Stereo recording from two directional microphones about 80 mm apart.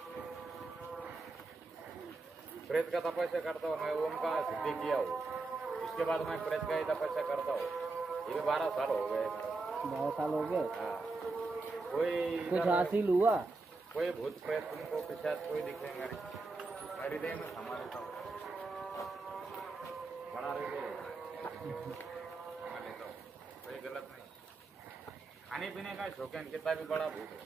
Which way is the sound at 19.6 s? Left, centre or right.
Centre.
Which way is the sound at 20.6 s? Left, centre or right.
Centre.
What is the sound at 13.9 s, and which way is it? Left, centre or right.
A man's voice, centre.